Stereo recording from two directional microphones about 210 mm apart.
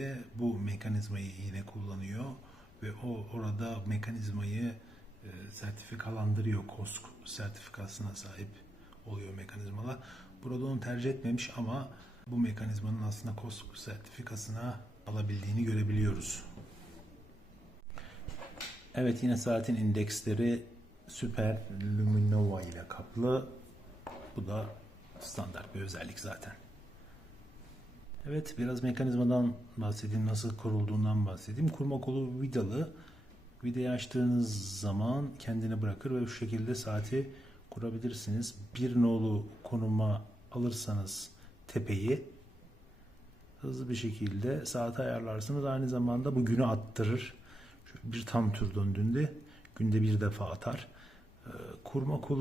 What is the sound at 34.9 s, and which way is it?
Speech, centre (ahead or behind).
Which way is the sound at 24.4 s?
Centre (ahead or behind).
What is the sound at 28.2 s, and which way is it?
Speech, centre (ahead or behind).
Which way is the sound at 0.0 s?
Centre (ahead or behind).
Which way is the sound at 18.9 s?
Centre (ahead or behind).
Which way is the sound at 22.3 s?
15° right (ahead or behind).